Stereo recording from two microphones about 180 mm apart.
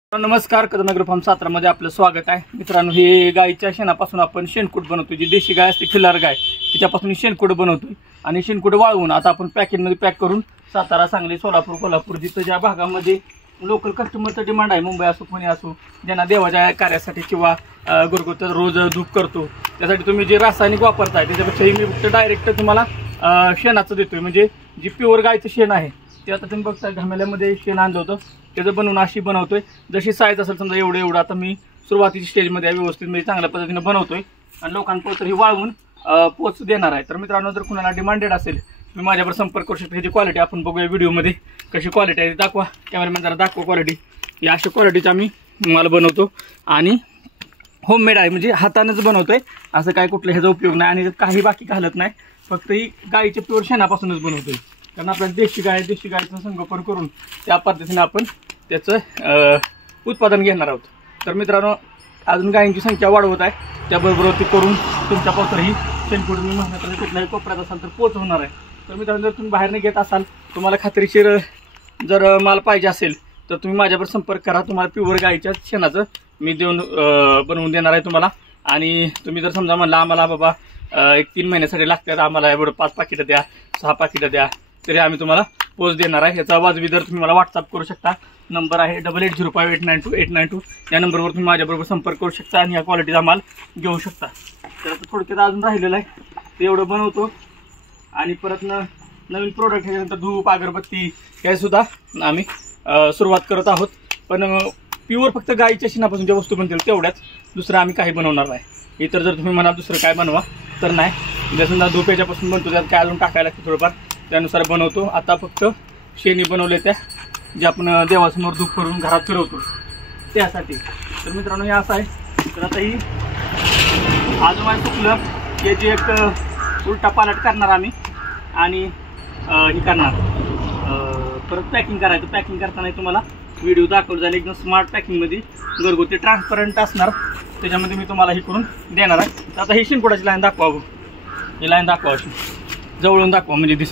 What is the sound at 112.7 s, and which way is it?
Speech, 25° right (ahead or behind).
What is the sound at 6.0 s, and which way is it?
Speech, 20° right (ahead or behind).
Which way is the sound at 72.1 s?
20° right (ahead or behind).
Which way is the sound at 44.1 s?
80° right.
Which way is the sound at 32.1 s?
25° right (ahead or behind).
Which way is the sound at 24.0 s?
25° right (ahead or behind).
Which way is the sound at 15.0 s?
35° right (ahead or behind).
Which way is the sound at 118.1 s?
15° right (ahead or behind).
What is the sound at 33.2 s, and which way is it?
A man's voice, 5° left (ahead or behind).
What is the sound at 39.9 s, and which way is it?
Speech, 35° right (ahead or behind).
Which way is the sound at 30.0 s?
25° right (ahead or behind).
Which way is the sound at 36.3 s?
20° right (ahead or behind).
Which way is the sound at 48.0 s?
60° right (ahead or behind).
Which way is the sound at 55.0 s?
35° right (ahead or behind).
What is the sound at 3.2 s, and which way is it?
Speech, 15° right (ahead or behind).